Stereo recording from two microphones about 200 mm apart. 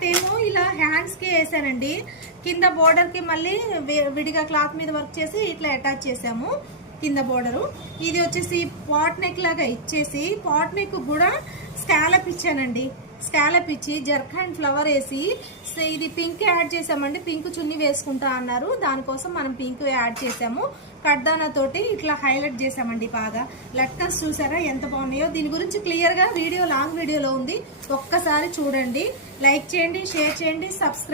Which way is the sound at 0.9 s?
60° left (ahead or behind).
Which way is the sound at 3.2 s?
60° left (ahead or behind).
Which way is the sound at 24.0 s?
60° left (ahead or behind).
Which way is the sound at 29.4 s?
65° left (ahead or behind).